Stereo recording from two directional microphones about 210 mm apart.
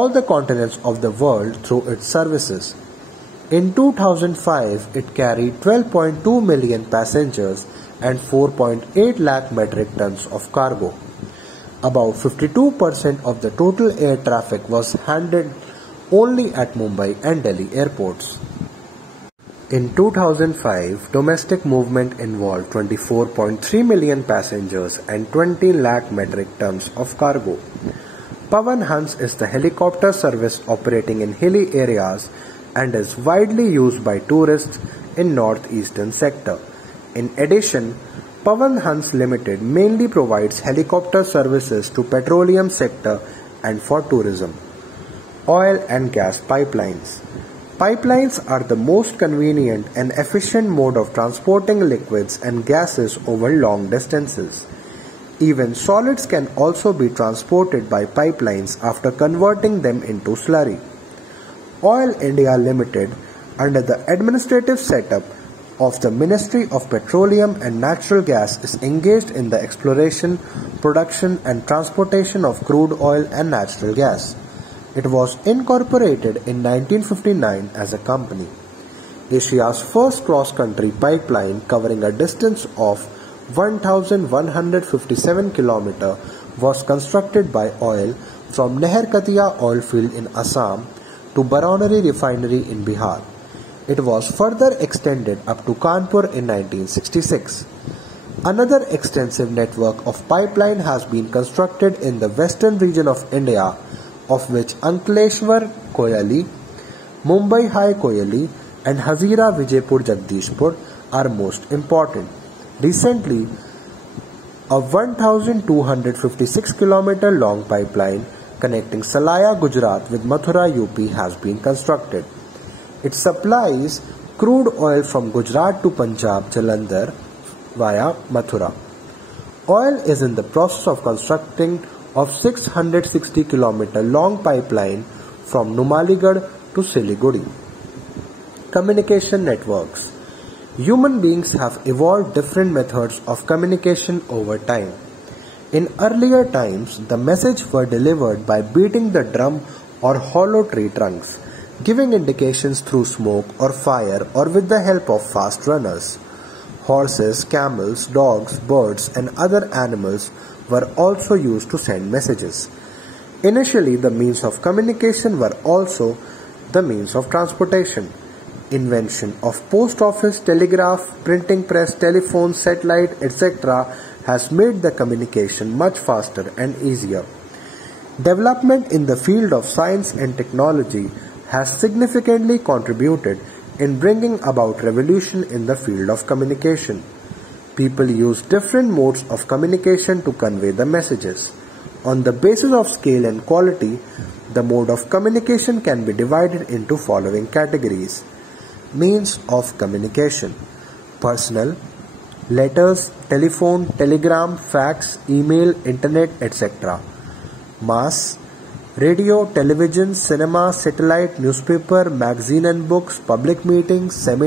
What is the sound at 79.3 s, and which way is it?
Speech, 10° right (ahead or behind).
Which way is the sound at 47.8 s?
10° right (ahead or behind).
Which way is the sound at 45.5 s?
10° right (ahead or behind).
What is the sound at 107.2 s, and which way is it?
Speech, 10° right (ahead or behind).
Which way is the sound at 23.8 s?
10° right (ahead or behind).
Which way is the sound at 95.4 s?
15° right (ahead or behind).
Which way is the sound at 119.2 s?
10° right (ahead or behind).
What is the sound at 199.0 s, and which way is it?
Speech, 15° right (ahead or behind).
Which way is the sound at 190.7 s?
5° right (ahead or behind).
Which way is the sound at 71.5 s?
10° right (ahead or behind).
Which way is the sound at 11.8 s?
10° right (ahead or behind).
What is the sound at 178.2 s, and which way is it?
Speech, 15° right (ahead or behind).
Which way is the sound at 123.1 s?
15° right (ahead or behind).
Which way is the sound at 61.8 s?
10° right (ahead or behind).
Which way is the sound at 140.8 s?
10° right (ahead or behind).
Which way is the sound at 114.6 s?
15° right (ahead or behind).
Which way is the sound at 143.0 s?
10° right (ahead or behind).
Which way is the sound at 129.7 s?
10° right (ahead or behind).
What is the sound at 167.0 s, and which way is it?
Speech, 10° right (ahead or behind).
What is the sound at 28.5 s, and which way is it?
Speech, 5° right (ahead or behind).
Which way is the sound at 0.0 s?
10° right (ahead or behind).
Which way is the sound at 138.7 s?
10° right (ahead or behind).